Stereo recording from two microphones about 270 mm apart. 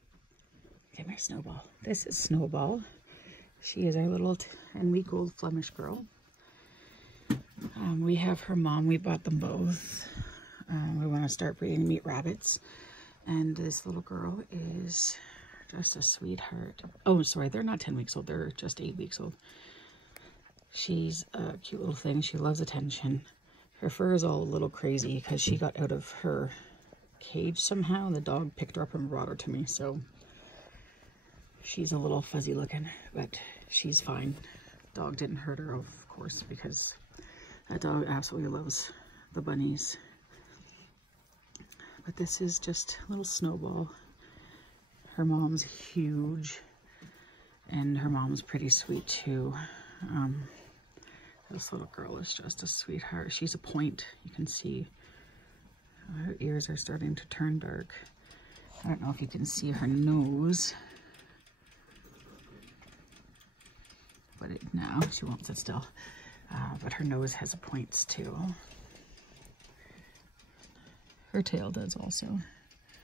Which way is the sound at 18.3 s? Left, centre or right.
Centre.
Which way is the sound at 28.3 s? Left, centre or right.
Centre.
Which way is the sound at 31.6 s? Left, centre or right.
Centre.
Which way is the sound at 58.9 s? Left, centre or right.
Centre.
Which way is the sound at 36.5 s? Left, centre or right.
Centre.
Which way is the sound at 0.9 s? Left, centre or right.
Centre.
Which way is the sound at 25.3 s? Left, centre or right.
Left.